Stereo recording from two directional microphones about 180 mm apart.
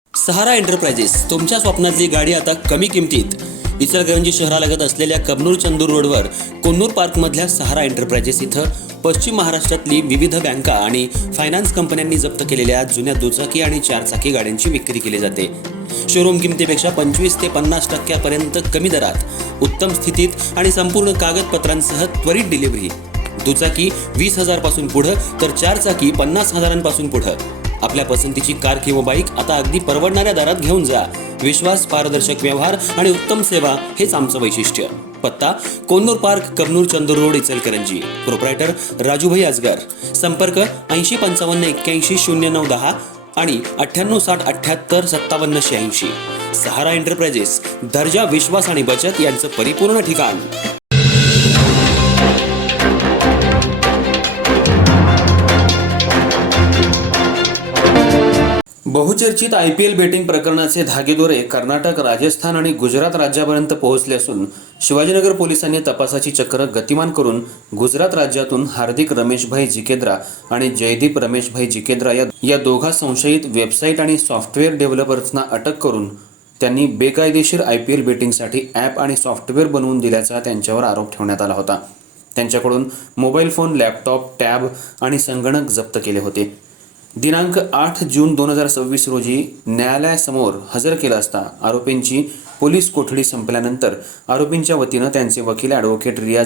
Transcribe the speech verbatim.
सहारा enterprises तुमच्या स्वप्नातली गाडी आता कमी किमतीत. इचलकरंजी शहरालगत असलेल्या कबनूर चंदूर रोडवर कोन्नूर पार्कमधल्या सहारा एंटरप्राइजेस इथं पश्चिम महाराष्ट्रातली विविध बँका आणि फायनान्स कंपन्यांनी जप्त केलेल्या जुन्या दुचाकी आणि चारचाकी गाड्यांची विक्री केली जाते. शोरूम किमतीपेक्षा पंचवीस ते पन्नास टक्क्यापर्यंत कमी दरात उत्तम स्थितीत आणि संपूर्ण कागदपत्रांसह त्वरित डिलिव्हरी. दुचाकी वीस हजार पासून पुढे तर चारचाकी पन्नास हजारांपासून पुढे. आपल्या पसंतीची कार किंवा बाईक आता अगदी परवडणाऱ्या दरात घेऊन जा. विश्वास, पारदर्शक व्यवहार आणि उत्तम सेवा हेच आमचं वैशिष्ट्य. पत्ता Konnur park, Kabnur Chandur road, Ichalkaranji. Proprietor Rajubhai आजगर. संपर्क ऐंशी पंचावन्न एक्क्याऐंशी शून्य नऊ दहा आणि अठ्ठ्याण्णव साठ अठ्ठ्याहत्तर सत्तावन्न शहाऐंशी. सहारा एंटरप्राइजेस, दर्जा, विश्वास आणि बचत यांचं परिपूर्ण ठिकाण. बहुचर्चित आय पी एल बेटिंग प्रकरणाचे धागेदोरे कर्नाटक, राजस्थान आणि गुजरात राज्यापर्यंत पोहोचले असून शिवाजीनगर पोलिसांनी तपासाची चक्र गतिमान करून गुजरात राज्यातून हार्दिक रमेशभाई जिकेद्रा आणि जयदीप रमेशभाई जिकेद्रा या या दोघा संशयित वेबसाईट आणि सॉफ्टवेअर डेव्हलपर्सना अटक करून त्यांनी बेकायदेशीर आय पी एल बेटिंगसाठी ॲप आणि सॉफ्टवेअर बनवून दिल्याचा त्यांच्यावर आरोप ठेवण्यात आला होता. त्यांच्याकडून मोबाईल फोन, लॅपटॉप, टॅब आणि संगणक जप्त केले होते. दिनांक आठ जून दोन हजार सव्वीस रोजी न्यायालयासमोर हजर केलं असता आरोपींची पोलीस कोठडी संपल्यानंतर आरोपींच्या वतीनं त्यांचे वकील ॲडव्होकेट रियाज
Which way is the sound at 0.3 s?
40° right (ahead or behind).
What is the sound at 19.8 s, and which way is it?
Speech, 40° right (ahead or behind).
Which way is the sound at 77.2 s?
45° right (ahead or behind).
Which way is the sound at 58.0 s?
Centre (ahead or behind).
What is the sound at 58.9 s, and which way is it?
Speech, 40° right (ahead or behind).